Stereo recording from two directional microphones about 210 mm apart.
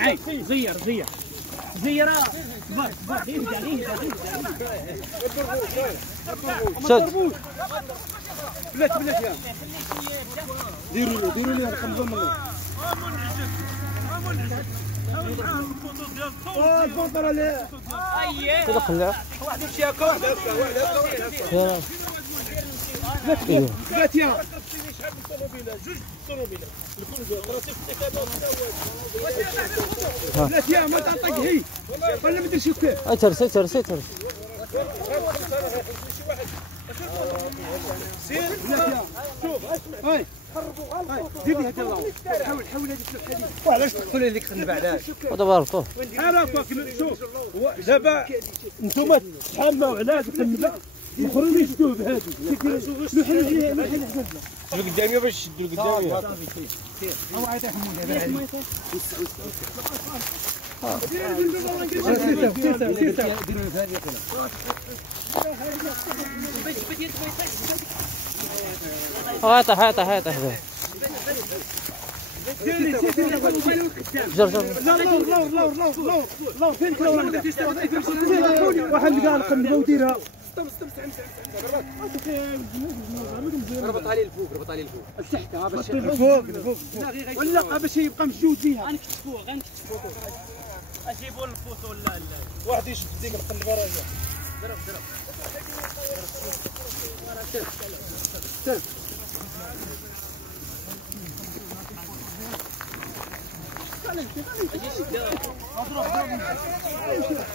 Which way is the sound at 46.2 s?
55° left (ahead or behind).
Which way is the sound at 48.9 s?
40° left (ahead or behind).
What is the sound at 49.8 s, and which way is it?
Speech, 10° left (ahead or behind).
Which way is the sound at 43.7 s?
40° right (ahead or behind).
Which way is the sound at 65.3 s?
20° left (ahead or behind).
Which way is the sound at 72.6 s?
50° right (ahead or behind).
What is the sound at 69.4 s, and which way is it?
Speech, 5° left (ahead or behind).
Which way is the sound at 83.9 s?
55° right (ahead or behind).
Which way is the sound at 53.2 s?
35° right (ahead or behind).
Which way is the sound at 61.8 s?
50° right (ahead or behind).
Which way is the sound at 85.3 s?
55° right (ahead or behind).